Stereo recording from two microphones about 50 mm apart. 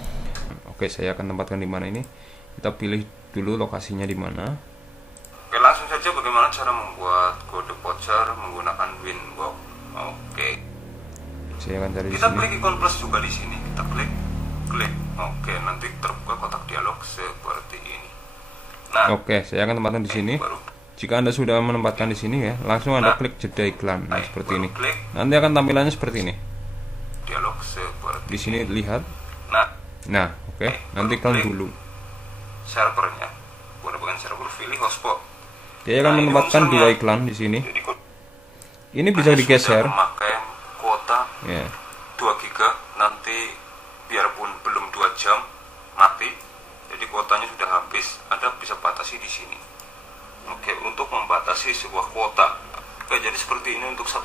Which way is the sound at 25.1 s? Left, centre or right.
Centre.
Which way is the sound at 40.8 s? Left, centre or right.
Left.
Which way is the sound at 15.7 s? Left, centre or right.
Left.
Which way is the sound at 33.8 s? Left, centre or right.
Left.